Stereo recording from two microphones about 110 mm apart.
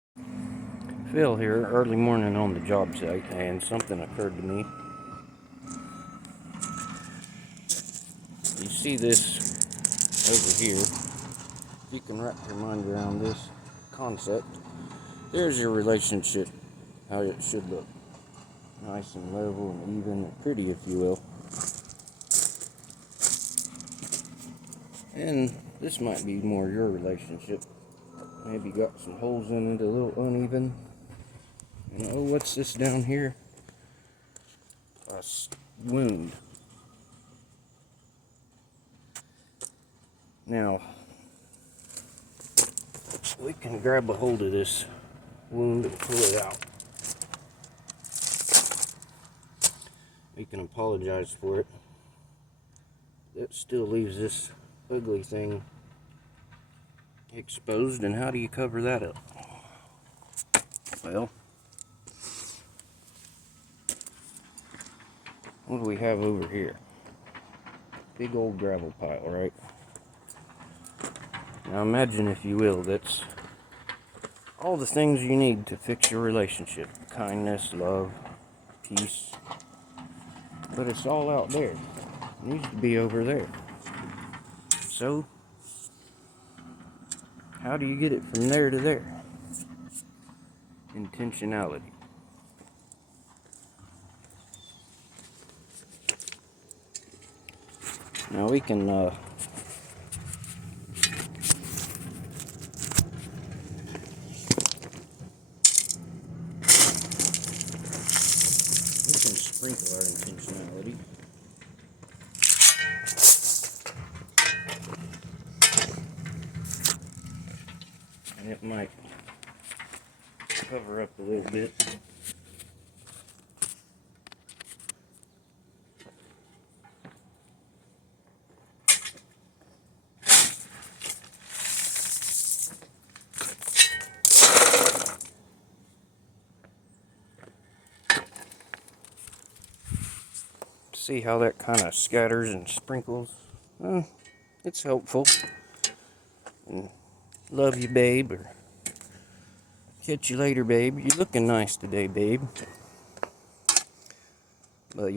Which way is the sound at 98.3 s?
65° left (ahead or behind).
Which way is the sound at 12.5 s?
60° left (ahead or behind).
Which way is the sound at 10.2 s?
80° right.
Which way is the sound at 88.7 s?
25° left (ahead or behind).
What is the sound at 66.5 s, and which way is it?
Speech, 90° left.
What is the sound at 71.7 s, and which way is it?
Speech, 25° left (ahead or behind).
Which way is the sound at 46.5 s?
10° right (ahead or behind).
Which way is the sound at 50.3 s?
55° left (ahead or behind).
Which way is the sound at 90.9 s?
15° left (ahead or behind).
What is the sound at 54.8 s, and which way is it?
Speech, 90° left.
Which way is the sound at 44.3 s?
90° left.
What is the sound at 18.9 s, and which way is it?
Speech, 50° left (ahead or behind).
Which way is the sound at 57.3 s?
60° left (ahead or behind).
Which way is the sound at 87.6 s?
20° left (ahead or behind).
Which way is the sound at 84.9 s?
20° left (ahead or behind).